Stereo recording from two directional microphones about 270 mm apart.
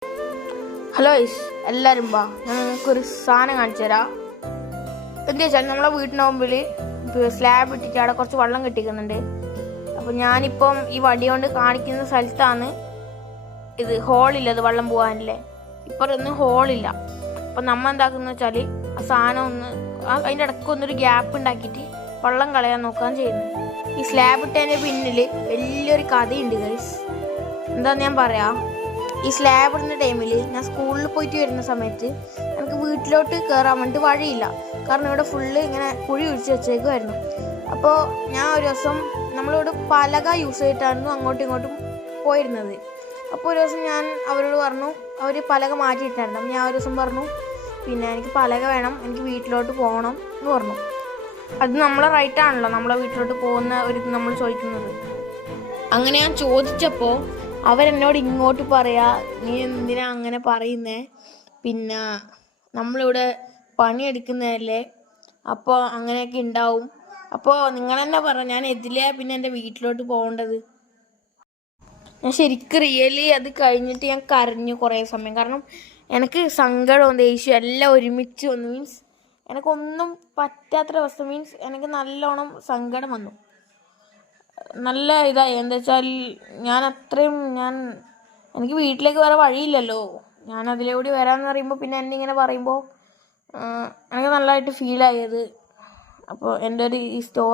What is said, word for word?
Hello guys, എല്ലാവരും വാ, ഞാൻ നിങ്ങൾക്കൊരു സാധനം കാണിച്ചു തരാം. എന്താ വെച്ചാൽ നമ്മളെ വീട്ടിൻ്റെ മുമ്പിൽ സ്ലാബ് ഇട്ടിട്ട് അവിടെ കുറച്ച് വെള്ളം കെട്ടിക്കുന്നുണ്ട്. അപ്പോൾ ഞാനിപ്പം ഈ വടി കൊണ്ട് കാണിക്കുന്ന സ്ഥലത്താണ് ഇത് ഹോളില്ലത് വെള്ളം പോകാനില്ലേ. ഇപ്പറൊന്നും ഹോളില്ല. അപ്പം നമ്മൾ എന്താക്കുന്ന വെച്ചാൽ ആ സാധനം ഒന്ന് അതിൻ്റെ ഇടയ്ക്കൊന്നൊരു ഗ്യാപ്പ് ഉണ്ടാക്കിയിട്ട് വെള്ളം കളയാൻ നോക്കാൻ ചെയ്യുന്നു. ഈ സ്ലാബ് ഇട്ടതിൻ്റെ പിന്നിൽ വലിയൊരു കഥയുണ്ട് ഗൈസ്. എന്താന്ന് ഞാൻ പറയാം. ഈ സ്ലാബ് ഇടുന്ന ടൈമിൽ ഞാൻ സ്കൂളിൽ പോയിട്ട് വരുന്ന സമയത്ത് എനിക്ക് വീട്ടിലോട്ട് കയറാൻ വേണ്ടിയിട്ട് വഴിയില്ല. കാരണം ഇവിടെ ഫുള്ള് ഇങ്ങനെ കുഴി ഒഴിച്ച് വെച്ചേക്കുമായിരുന്നു. അപ്പോൾ ഞാൻ ഒരു ദിവസം നമ്മളിവിടെ പലക യൂസ് ചെയ്തിട്ടായിരുന്നു അങ്ങോട്ടും ഇങ്ങോട്ടും പോയിരുന്നത്. അപ്പോൾ ഒരു ദിവസം ഞാൻ അവരോട് പറഞ്ഞു, അവർ പലക മാറ്റിയിട്ടായിരുന്നു. അപ്പം ഞാൻ ഒരു ദിവസം പറഞ്ഞു, പിന്നെ എനിക്ക് പലക വേണം, എനിക്ക് വീട്ടിലോട്ട് പോകണം എന്ന് പറഞ്ഞു. അത് നമ്മളെ റൈറ്റാണല്ലോ, നമ്മളെ വീട്ടിലോട്ട് പോകുന്ന ഒരു ഇത് നമ്മൾ ചോദിക്കുന്നത്. അങ്ങനെ ഞാൻ ചോദിച്ചപ്പോൾ അവരെന്നോട് ഇങ്ങോട്ട് പറയാ, നീ എന്തിനാ അങ്ങനെ പറയുന്നേ, പിന്നെ നമ്മളിവിടെ പണിയെടുക്കുന്നതല്ലേ, അപ്പോൾ അങ്ങനെയൊക്കെ ഉണ്ടാവും. അപ്പോൾ നിങ്ങൾ തന്നെ പറ, ഞാൻ എതിലേ പിന്നെ എൻ്റെ വീട്ടിലോട്ട് പോകേണ്ടത്. ഞാൻ ശരിക്കും റിയലി അത് കഴിഞ്ഞിട്ട് ഞാൻ കരഞ്ഞു കുറേ സമയം. കാരണം എനിക്ക് സങ്കടവും ദേഷ്യവും എല്ലാം ഒരുമിച്ച് വന്നു. മീൻസ് എനിക്കൊന്നും പറ്റാത്തൊരവസ്ഥ. മീൻസ് എനിക്ക് നല്ലോണം സങ്കടം വന്നു. നല്ല ഇതായി. എന്താ വെച്ചാൽ ഞാൻ അത്രയും ഞാൻ എനിക്ക് വീട്ടിലേക്ക് വേറെ വഴിയില്ലല്ലോ, ഞാൻ അതിലൂടെ വരാമെന്ന് പറയുമ്പോൾ പിന്നെ എന്നെ ഇങ്ങനെ പറയുമ്പോൾ എനിക്ക് നല്ലതായിട്ട് ഫീലായത്. അപ്പോൾ എൻ്റെ ഒരു ഈ സ്റ്റോറി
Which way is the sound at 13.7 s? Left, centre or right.
Centre.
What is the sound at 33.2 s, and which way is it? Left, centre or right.
Speech, centre.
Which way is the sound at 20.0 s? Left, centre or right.
Centre.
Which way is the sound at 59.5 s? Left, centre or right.
Centre.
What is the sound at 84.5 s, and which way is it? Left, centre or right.
A woman's voice, centre.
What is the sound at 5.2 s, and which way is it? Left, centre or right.
A woman's voice, centre.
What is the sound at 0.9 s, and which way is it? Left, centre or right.
A woman's voice, centre.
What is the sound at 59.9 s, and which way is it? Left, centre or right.
A woman's voice, left.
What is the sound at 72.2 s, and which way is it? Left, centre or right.
A woman's voice, left.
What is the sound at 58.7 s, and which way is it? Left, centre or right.
A woman's voice, left.